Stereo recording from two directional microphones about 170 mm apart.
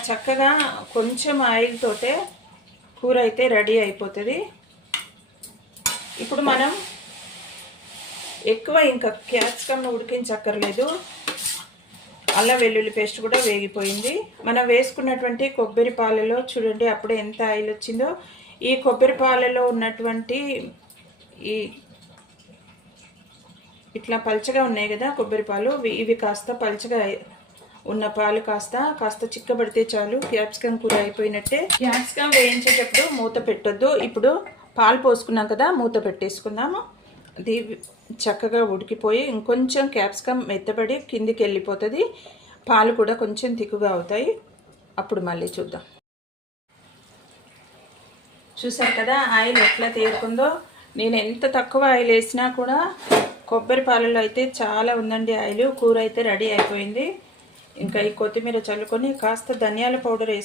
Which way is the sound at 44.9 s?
30° left (ahead or behind).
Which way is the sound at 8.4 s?
40° left (ahead or behind).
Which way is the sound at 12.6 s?
40° left (ahead or behind).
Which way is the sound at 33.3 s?
35° left (ahead or behind).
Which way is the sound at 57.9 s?
35° left (ahead or behind).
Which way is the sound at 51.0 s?
35° left (ahead or behind).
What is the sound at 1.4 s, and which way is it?
Speech, 40° left (ahead or behind).